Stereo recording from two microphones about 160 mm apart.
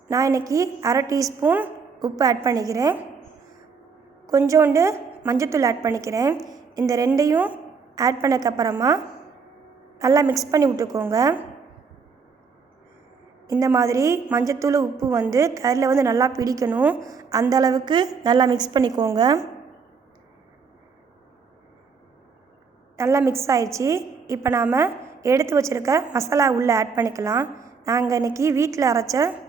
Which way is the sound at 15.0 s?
20° right (ahead or behind).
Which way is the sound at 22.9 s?
15° right (ahead or behind).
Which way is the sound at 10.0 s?
20° right (ahead or behind).